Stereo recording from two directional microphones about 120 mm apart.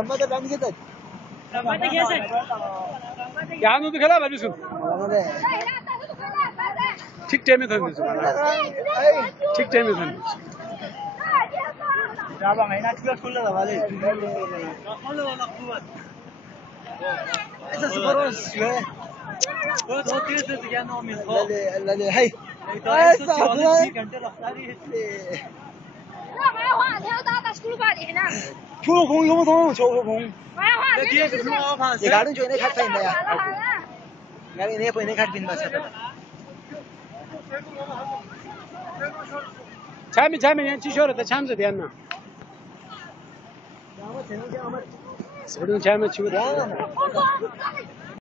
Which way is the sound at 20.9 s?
30° right (ahead or behind).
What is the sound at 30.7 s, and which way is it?
Speech, 20° right (ahead or behind).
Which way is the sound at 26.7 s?
25° left (ahead or behind).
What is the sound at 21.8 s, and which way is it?
A man's voice, 5° right (ahead or behind).